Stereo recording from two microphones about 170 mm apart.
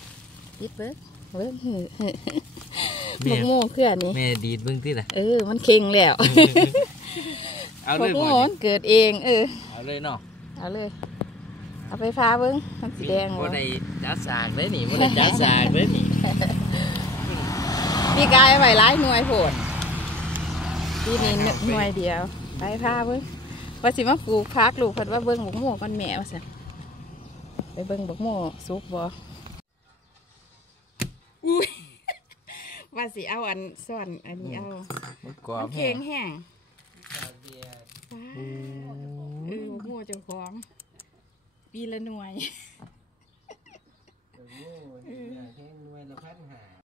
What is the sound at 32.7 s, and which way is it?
Speech, 55° left (ahead or behind).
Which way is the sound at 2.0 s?
30° left (ahead or behind).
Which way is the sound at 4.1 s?
60° left (ahead or behind).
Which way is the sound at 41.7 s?
50° left (ahead or behind).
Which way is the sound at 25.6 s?
35° left (ahead or behind).